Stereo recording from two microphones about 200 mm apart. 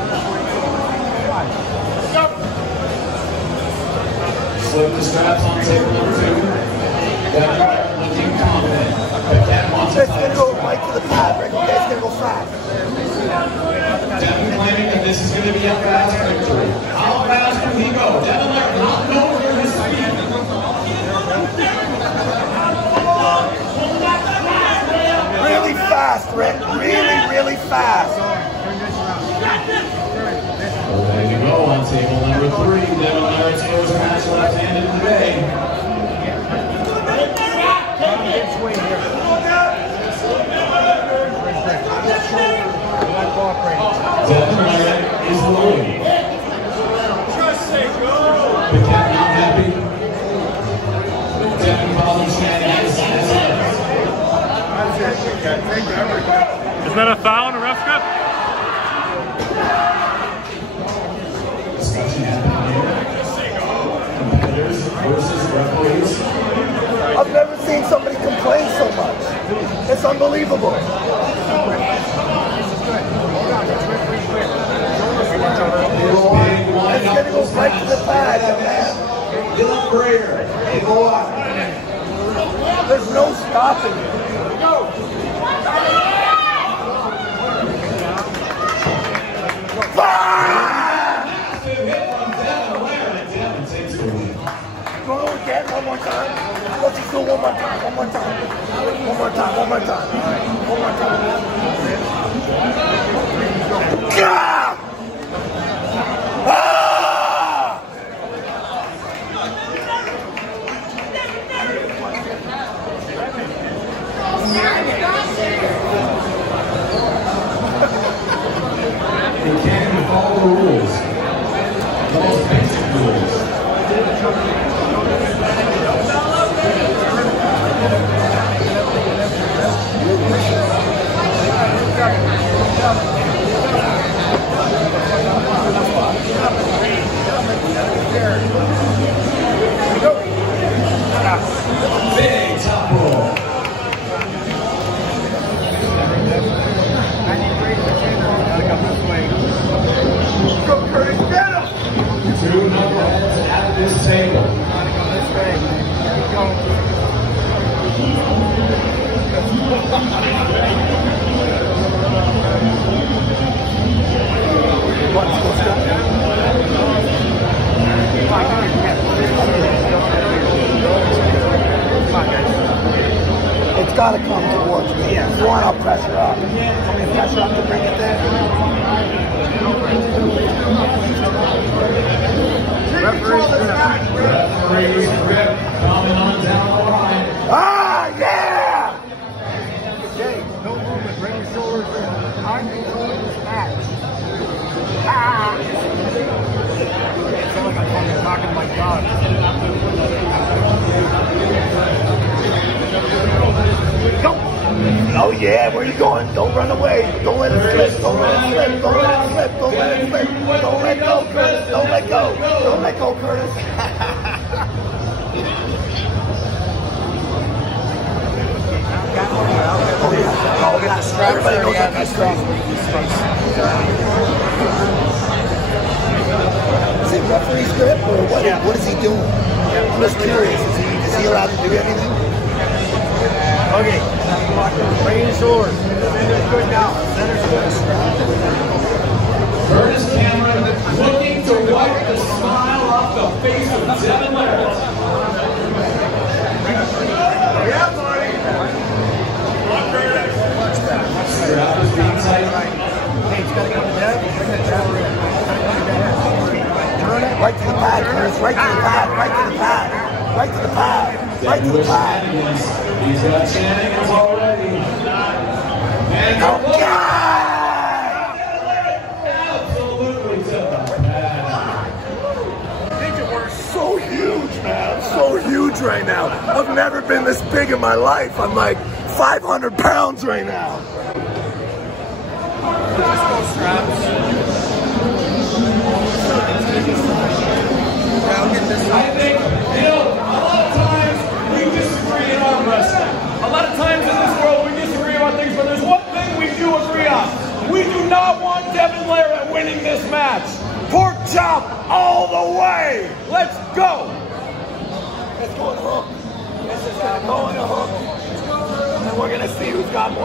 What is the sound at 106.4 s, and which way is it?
Crowd, 5° left (ahead or behind).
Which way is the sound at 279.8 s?
20° left (ahead or behind).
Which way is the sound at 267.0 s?
15° left (ahead or behind).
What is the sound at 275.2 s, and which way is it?
A man's voice, 15° left (ahead or behind).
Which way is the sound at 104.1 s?
Centre (ahead or behind).